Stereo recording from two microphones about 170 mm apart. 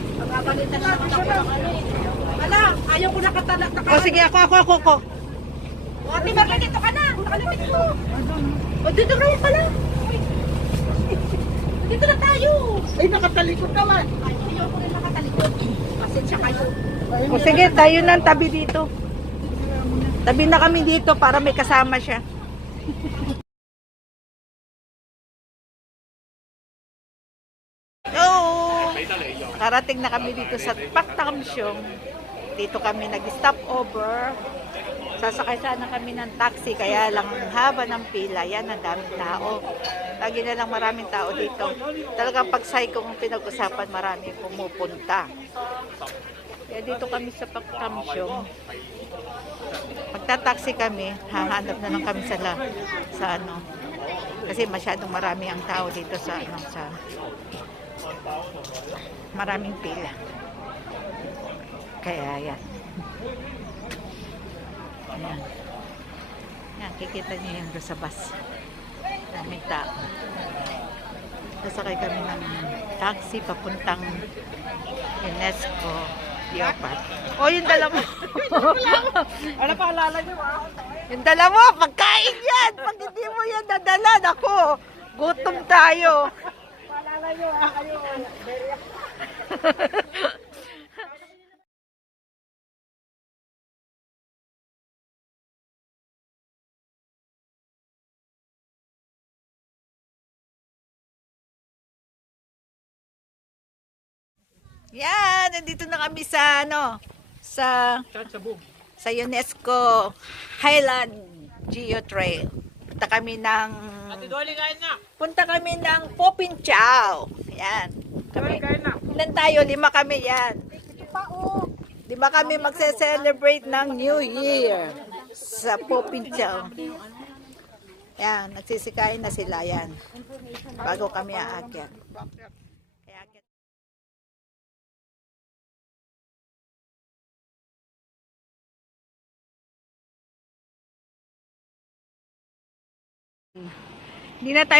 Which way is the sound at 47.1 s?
Centre (ahead or behind).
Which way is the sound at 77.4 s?
5° right (ahead or behind).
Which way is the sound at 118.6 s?
15° right (ahead or behind).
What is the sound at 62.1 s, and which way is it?
Vehicle, centre (ahead or behind).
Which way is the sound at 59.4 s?
Centre (ahead or behind).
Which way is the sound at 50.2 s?
Centre (ahead or behind).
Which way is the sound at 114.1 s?
35° right (ahead or behind).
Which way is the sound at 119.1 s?
Centre (ahead or behind).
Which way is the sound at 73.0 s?
5° left (ahead or behind).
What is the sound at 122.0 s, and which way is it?
Speech, 20° left (ahead or behind).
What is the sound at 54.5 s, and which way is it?
A woman's voice, centre (ahead or behind).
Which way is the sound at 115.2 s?
10° right (ahead or behind).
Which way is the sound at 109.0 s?
Centre (ahead or behind).